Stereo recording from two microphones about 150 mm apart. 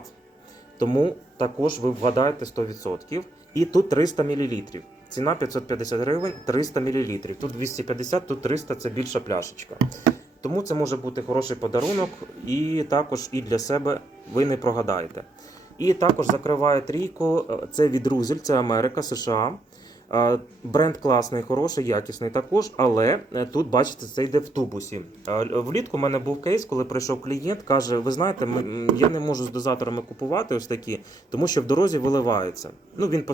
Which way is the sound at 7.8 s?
50° right (ahead or behind).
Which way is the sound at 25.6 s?
25° left (ahead or behind).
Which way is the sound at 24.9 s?
45° right (ahead or behind).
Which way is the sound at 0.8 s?
30° left (ahead or behind).